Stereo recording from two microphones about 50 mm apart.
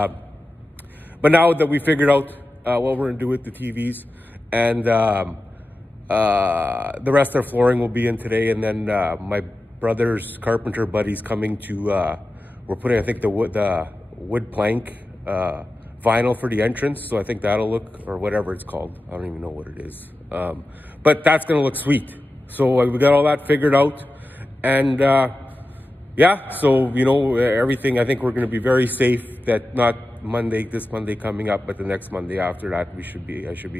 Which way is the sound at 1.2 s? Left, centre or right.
Right.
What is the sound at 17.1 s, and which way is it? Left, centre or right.
A man's voice, right.